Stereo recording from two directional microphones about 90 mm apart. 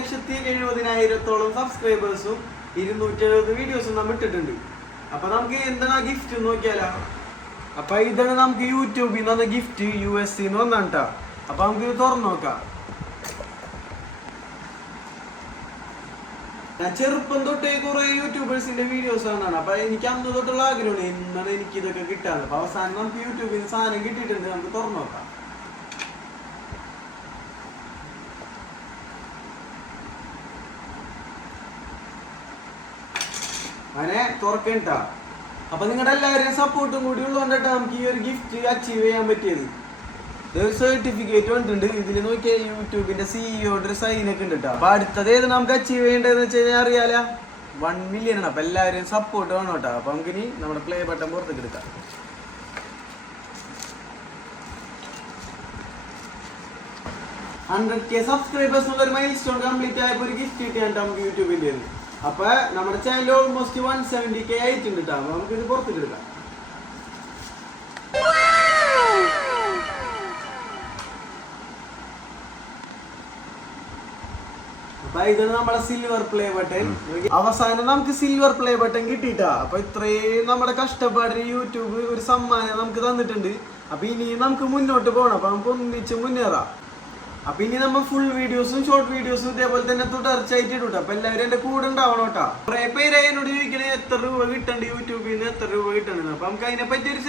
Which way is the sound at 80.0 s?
10° left (ahead or behind).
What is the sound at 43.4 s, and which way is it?
Speech, 25° left (ahead or behind).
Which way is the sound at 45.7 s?
25° left (ahead or behind).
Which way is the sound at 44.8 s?
10° left (ahead or behind).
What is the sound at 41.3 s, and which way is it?
Speech, 15° left (ahead or behind).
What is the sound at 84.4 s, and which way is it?
A man's voice, 20° left (ahead or behind).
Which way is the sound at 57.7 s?
25° left (ahead or behind).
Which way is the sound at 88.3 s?
25° left (ahead or behind).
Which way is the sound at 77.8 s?
15° left (ahead or behind).